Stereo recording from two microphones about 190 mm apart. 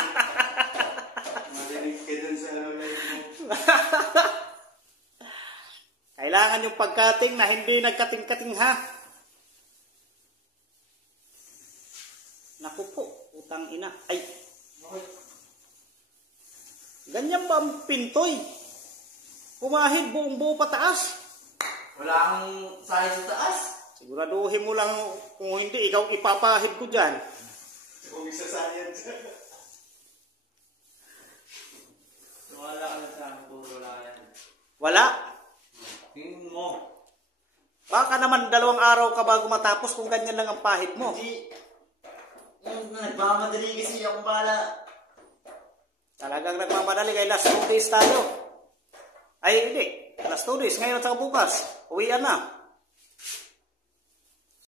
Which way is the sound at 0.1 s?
10° right (ahead or behind).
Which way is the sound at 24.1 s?
25° right (ahead or behind).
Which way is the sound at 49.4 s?
10° right (ahead or behind).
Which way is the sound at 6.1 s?
20° right (ahead or behind).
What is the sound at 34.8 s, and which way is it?
Speech, 10° right (ahead or behind).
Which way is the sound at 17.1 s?
20° right (ahead or behind).